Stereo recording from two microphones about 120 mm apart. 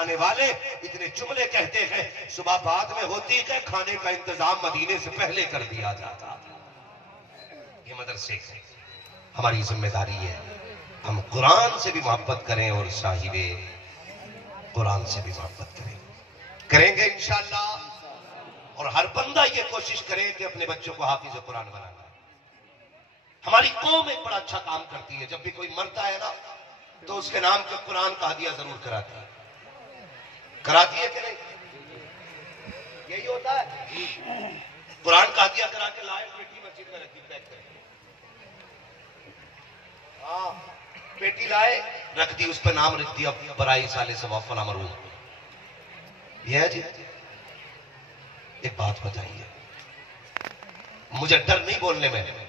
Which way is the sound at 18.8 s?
Centre (ahead or behind).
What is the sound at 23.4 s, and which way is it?
A man's voice, centre (ahead or behind).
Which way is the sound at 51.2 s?
Centre (ahead or behind).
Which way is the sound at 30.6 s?
Centre (ahead or behind).